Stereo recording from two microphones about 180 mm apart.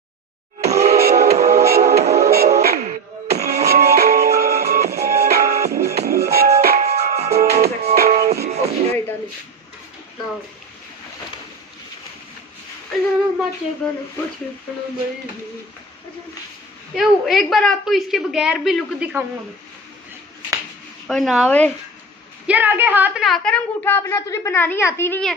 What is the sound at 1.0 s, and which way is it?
Music, 60° right (ahead or behind).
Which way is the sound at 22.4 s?
10° right (ahead or behind).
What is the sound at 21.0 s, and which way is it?
A woman's voice, centre (ahead or behind).